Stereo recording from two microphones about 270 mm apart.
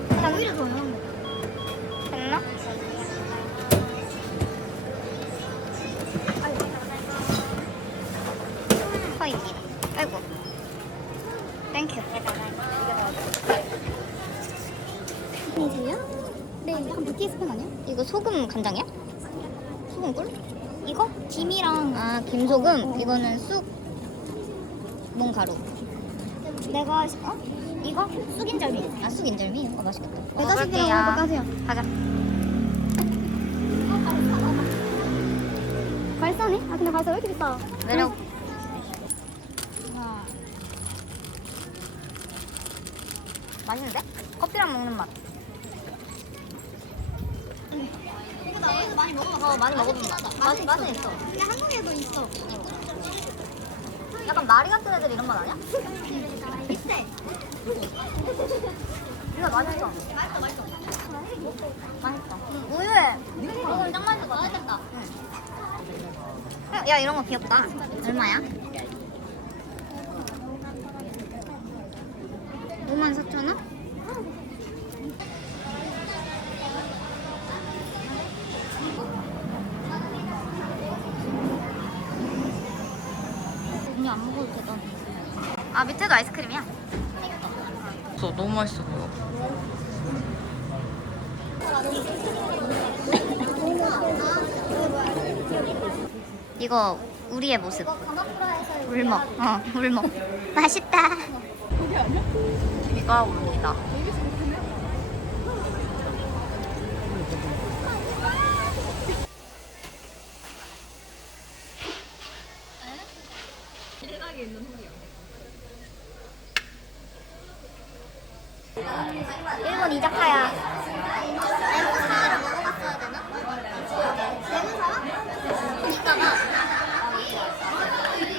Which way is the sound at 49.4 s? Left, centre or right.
Left.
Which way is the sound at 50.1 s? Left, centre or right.
Left.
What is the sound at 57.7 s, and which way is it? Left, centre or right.
Speech, centre.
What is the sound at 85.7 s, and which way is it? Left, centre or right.
Speech, centre.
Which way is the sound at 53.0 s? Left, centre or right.
Left.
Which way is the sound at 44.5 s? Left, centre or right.
Left.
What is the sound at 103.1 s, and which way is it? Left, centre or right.
Speech, centre.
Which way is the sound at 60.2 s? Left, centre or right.
Left.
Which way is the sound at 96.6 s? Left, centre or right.
Centre.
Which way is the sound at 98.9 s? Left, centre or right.
Centre.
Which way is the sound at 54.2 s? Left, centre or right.
Centre.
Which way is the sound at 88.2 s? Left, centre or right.
Centre.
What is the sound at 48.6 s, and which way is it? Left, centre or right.
Speech, left.